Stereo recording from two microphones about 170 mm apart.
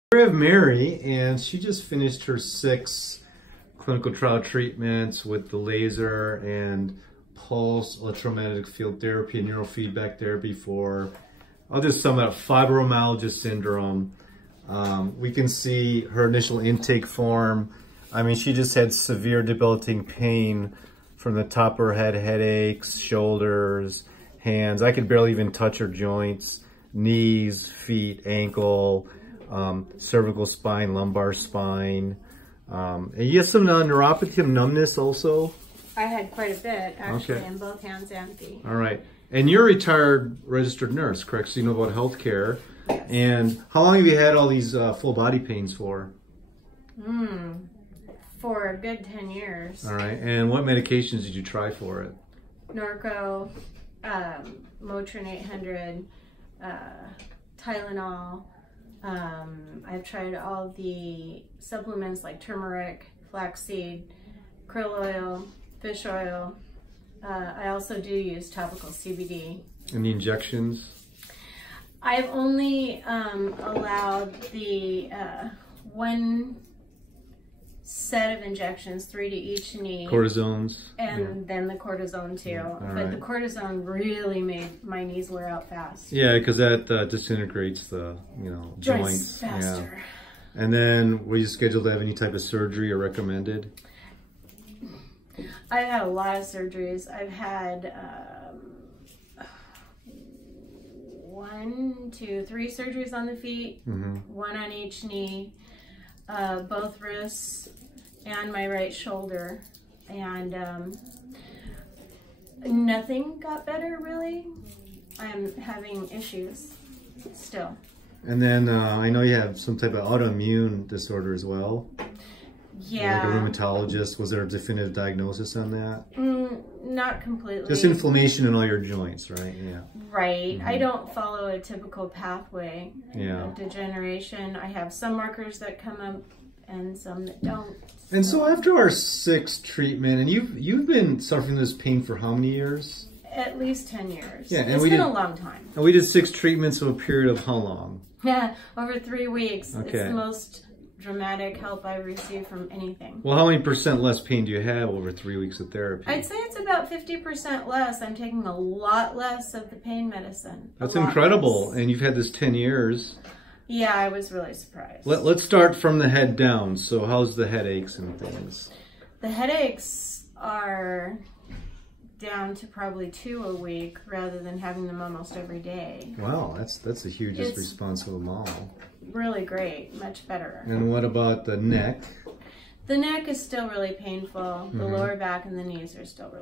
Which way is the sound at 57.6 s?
Centre (ahead or behind).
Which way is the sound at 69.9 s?
10° right (ahead or behind).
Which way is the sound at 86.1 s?
10° right (ahead or behind).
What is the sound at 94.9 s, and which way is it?
A woman's voice, centre (ahead or behind).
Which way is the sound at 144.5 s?
25° right (ahead or behind).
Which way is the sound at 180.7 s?
25° right (ahead or behind).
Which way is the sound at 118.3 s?
20° right (ahead or behind).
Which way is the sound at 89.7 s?
Centre (ahead or behind).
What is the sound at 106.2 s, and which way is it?
A woman's voice, 5° left (ahead or behind).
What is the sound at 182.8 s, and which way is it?
Speech, centre (ahead or behind).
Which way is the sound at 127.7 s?
20° right (ahead or behind).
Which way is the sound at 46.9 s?
5° right (ahead or behind).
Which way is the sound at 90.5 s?
15° right (ahead or behind).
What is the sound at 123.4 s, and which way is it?
Speech, 20° right (ahead or behind).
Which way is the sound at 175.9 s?
20° right (ahead or behind).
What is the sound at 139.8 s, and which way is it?
Speech, 20° right (ahead or behind).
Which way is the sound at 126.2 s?
Centre (ahead or behind).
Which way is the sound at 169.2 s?
Centre (ahead or behind).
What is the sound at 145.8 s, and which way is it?
A woman's voice, 15° right (ahead or behind).